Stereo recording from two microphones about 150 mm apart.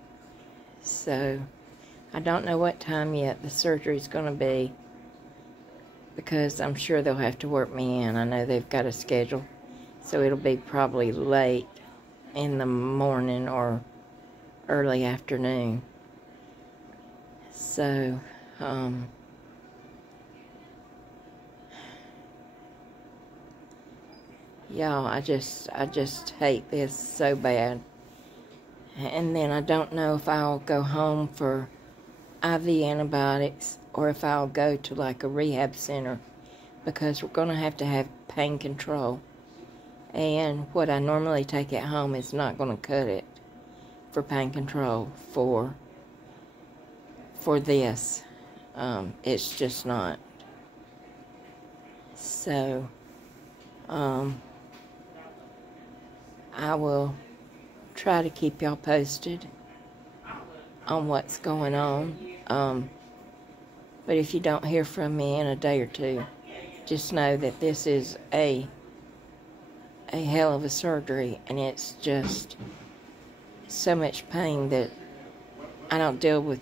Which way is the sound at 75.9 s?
5° left (ahead or behind).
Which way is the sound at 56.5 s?
Centre (ahead or behind).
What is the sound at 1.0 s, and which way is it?
Speech, 5° left (ahead or behind).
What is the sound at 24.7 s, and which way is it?
Speech, 5° left (ahead or behind).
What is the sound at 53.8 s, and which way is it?
Speech, centre (ahead or behind).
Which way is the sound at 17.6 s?
10° left (ahead or behind).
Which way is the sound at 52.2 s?
5° left (ahead or behind).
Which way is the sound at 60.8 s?
5° left (ahead or behind).